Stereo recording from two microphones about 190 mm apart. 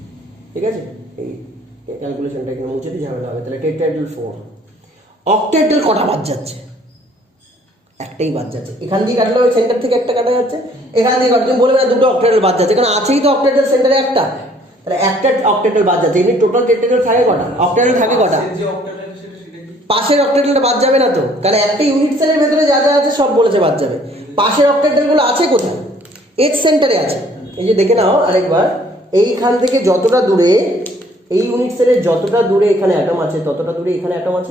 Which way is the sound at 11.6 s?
25° right (ahead or behind).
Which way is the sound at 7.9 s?
35° right (ahead or behind).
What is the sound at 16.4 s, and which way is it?
A man's voice, 40° right (ahead or behind).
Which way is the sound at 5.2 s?
35° right (ahead or behind).